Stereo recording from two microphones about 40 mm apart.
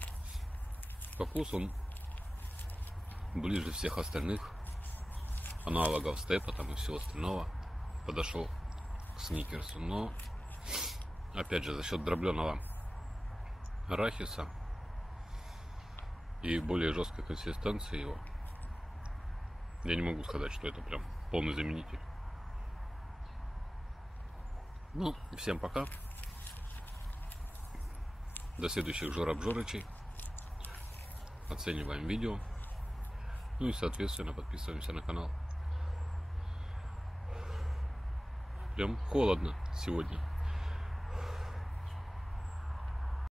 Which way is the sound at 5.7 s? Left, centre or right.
Right.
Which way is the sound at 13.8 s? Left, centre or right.
Centre.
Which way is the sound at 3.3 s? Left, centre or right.
Centre.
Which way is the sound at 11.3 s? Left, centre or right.
Centre.